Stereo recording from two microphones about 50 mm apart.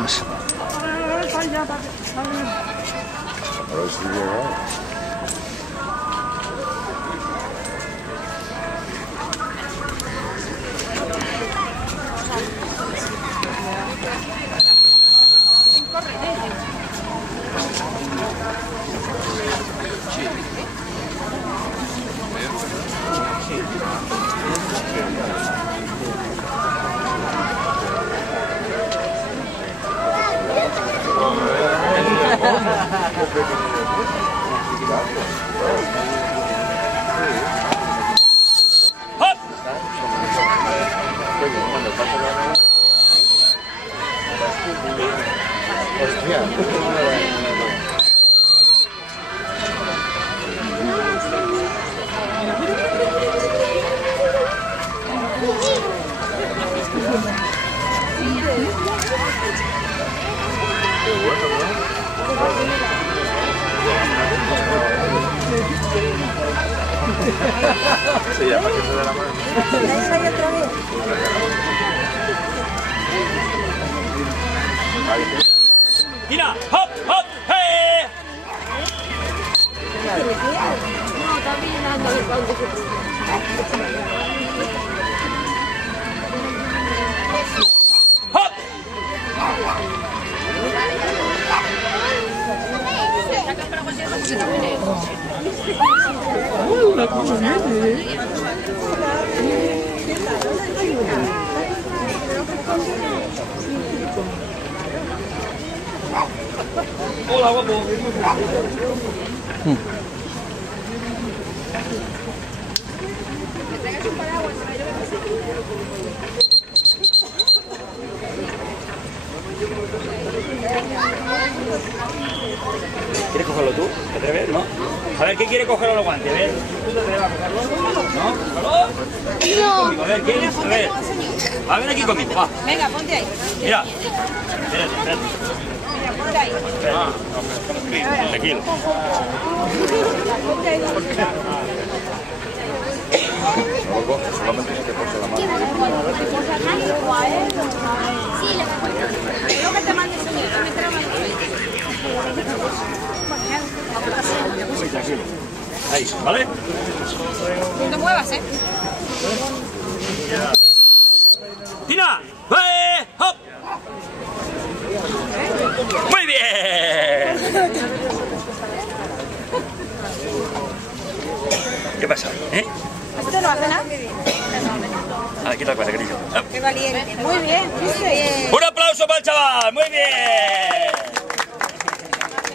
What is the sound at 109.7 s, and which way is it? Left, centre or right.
Speech, centre.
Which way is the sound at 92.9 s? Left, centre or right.
Right.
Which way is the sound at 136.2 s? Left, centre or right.
Right.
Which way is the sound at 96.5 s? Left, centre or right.
Right.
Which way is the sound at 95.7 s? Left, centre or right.
Right.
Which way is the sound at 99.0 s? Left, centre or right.
Right.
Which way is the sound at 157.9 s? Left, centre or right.
Centre.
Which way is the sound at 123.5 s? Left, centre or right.
Right.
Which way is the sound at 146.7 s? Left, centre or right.
Right.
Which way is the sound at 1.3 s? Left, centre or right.
Left.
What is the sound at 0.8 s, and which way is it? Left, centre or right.
Music, left.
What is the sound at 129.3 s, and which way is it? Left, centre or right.
Speech, right.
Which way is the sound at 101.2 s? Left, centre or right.
Right.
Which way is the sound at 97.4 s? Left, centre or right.
Right.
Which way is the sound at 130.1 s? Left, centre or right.
Centre.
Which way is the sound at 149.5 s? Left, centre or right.
Right.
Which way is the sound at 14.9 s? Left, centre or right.
Centre.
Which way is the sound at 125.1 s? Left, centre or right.
Right.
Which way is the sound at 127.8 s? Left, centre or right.
Right.